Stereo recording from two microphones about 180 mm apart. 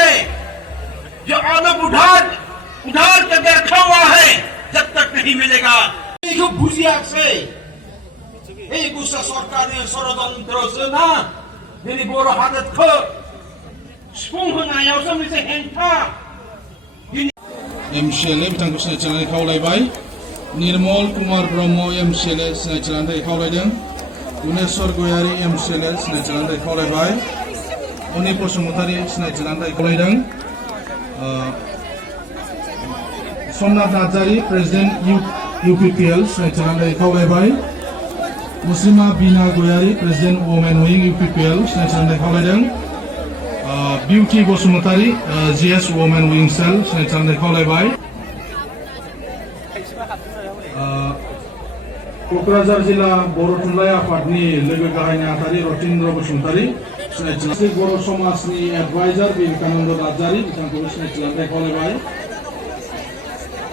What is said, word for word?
ये आलम उधार उधार के बैठा हुआ है, जब तक नहीं मिलेगा। বুঝি আছে এই গুসা সরকারের ষড়যন্ত্র না दिनै बर' हादोरखौ सुफुंहोनायाव जों मोनसे हेंथा एमसिएलए बिथांखौ सिनायथिनानै खावलायबाय। निर्मल कुमार ब्रह्म एमसिएलए सिनायथिनानै खावलायदों। गुनेश्वर गयारि एमसिएलए सिनायथिनानै खावलायबाय। अनि बसुमतारि सिनायथिनानै खावलायदों। सोमनाथ नार्जारि प्रेसिडेन्ट इउपिपिएल सिनायथिनानै खावलायबाय। मुस्लिमा बिना गयारि प्रेसिडेन्ट वमेन उइं इउपिपिएल सिनायथिनानै खावलायदों। Beauty Basumatary GS women उइं cell सिनायथिनानै खावलायबाय। Kokrajhar जिल्ला बर' थुनलाइ आफादनि लोगो गाहाय नेहाथारि रतीन्द्र बसुमतारि सिनायथिनानै बर' समाजनि एडभाइजार बिवेकानन्द नार्जारि बिथांखौ सिनायथिनानै खावलायबाय।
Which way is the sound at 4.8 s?
35° right (ahead or behind).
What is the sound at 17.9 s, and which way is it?
A man's voice, 40° right (ahead or behind).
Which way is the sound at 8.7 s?
45° right (ahead or behind).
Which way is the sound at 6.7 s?
45° right (ahead or behind).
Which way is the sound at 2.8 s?
35° right (ahead or behind).